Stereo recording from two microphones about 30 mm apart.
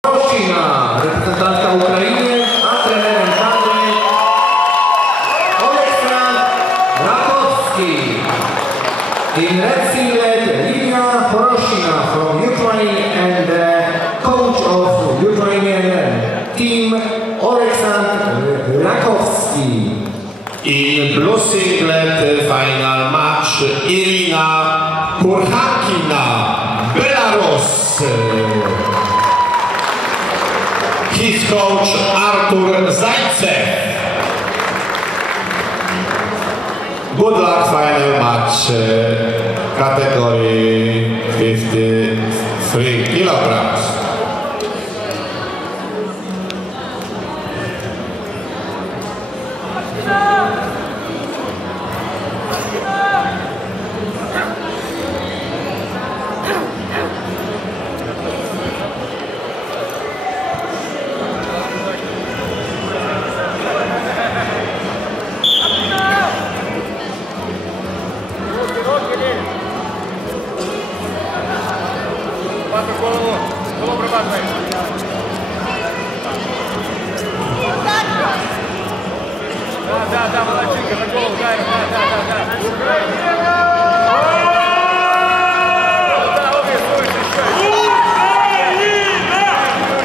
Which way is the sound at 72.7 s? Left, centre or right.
Right.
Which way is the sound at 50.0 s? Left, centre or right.
Centre.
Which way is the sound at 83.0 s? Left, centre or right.
Centre.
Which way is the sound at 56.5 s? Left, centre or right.
Right.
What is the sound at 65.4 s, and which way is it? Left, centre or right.
Basketball bounce, centre.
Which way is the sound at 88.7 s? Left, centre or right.
Left.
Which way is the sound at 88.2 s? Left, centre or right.
Left.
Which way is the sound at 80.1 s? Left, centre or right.
Right.